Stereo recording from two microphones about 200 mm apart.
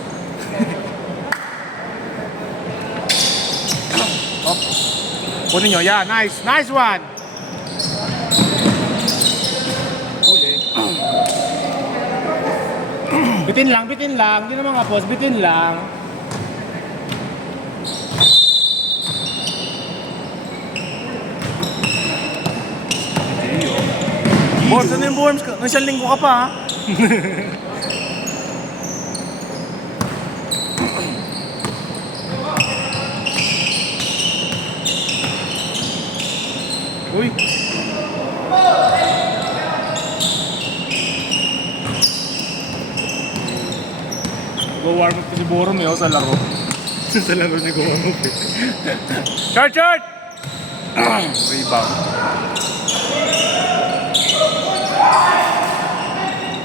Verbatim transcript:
Kunin nyo, yeah, nice, nice one. Bitin lang, bitin lang, hindi naman nga boss, bitin lang. Boss, ano yung worms ka? Nang linggo ka pa ha? Uy! Go-warm up si Borom eh, sa laro. Sa laro niya go-warm up eh. Short, short! Rebound.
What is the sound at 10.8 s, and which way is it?
Basketball bounce, 20° right (ahead or behind).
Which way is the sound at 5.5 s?
10° left (ahead or behind).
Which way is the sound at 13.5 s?
30° right (ahead or behind).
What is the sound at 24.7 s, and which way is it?
Speech, centre (ahead or behind).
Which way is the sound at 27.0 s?
45° left (ahead or behind).